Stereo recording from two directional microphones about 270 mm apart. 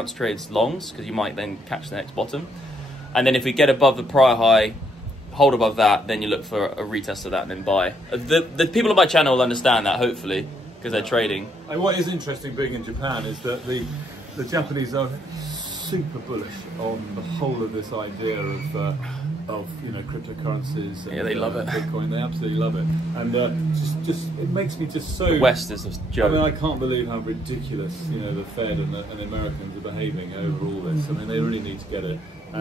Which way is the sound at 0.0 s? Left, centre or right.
Centre.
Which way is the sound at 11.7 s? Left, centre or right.
Centre.